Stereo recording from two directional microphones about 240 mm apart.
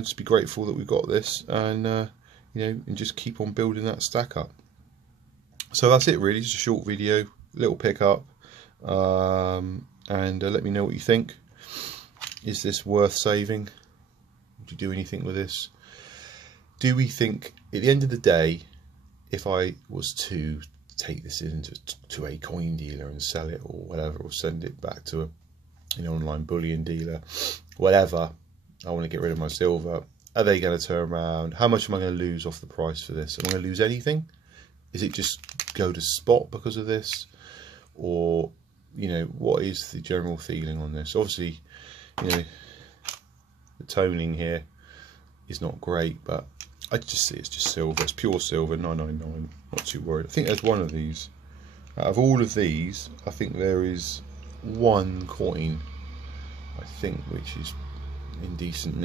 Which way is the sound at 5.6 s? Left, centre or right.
Right.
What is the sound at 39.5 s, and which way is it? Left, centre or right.
Speech, centre.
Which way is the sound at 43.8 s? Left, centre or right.
Centre.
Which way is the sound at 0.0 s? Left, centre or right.
Right.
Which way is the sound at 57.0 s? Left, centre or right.
Centre.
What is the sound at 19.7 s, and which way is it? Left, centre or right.
Speech, centre.